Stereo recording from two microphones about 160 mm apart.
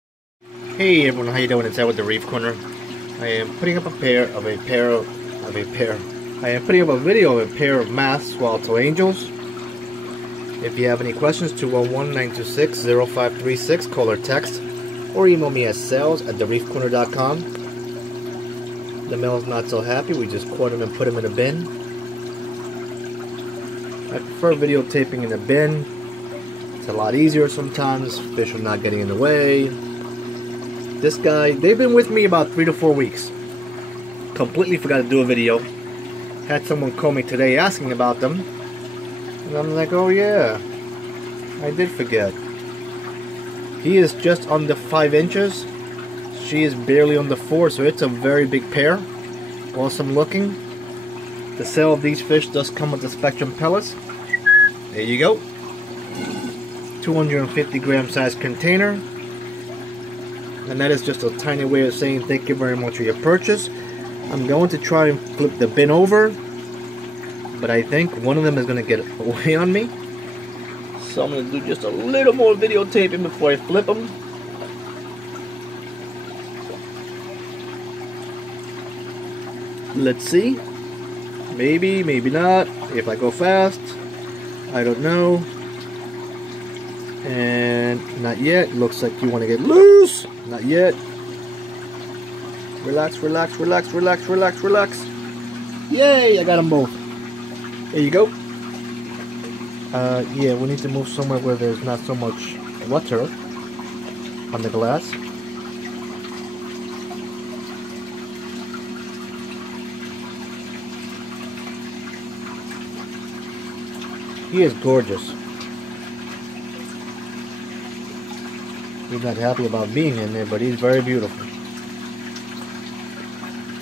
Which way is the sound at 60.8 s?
15° right (ahead or behind).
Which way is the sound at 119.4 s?
10° right (ahead or behind).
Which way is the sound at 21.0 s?
30° right (ahead or behind).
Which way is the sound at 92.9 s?
15° right (ahead or behind).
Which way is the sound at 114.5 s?
10° right (ahead or behind).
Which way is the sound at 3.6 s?
15° right (ahead or behind).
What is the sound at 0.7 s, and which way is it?
Speech, 5° right (ahead or behind).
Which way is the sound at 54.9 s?
5° left (ahead or behind).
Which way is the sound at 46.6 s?
10° right (ahead or behind).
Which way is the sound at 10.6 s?
15° right (ahead or behind).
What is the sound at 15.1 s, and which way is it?
Speech, 30° right (ahead or behind).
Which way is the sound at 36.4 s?
5° left (ahead or behind).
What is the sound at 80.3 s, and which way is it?
Speech, centre (ahead or behind).